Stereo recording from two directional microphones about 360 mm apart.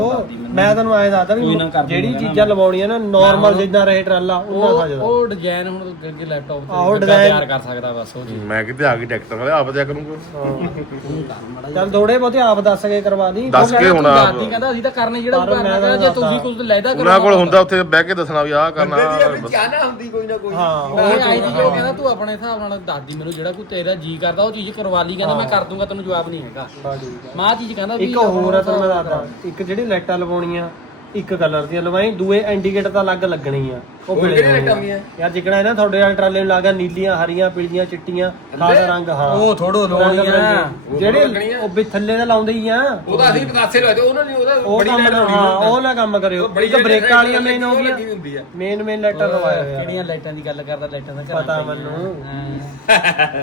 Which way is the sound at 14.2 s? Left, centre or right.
Centre.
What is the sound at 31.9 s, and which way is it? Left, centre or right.
Speech, centre.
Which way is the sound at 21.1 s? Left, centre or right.
Centre.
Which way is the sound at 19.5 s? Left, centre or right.
Left.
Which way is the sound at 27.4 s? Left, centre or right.
Centre.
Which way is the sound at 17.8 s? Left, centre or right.
Centre.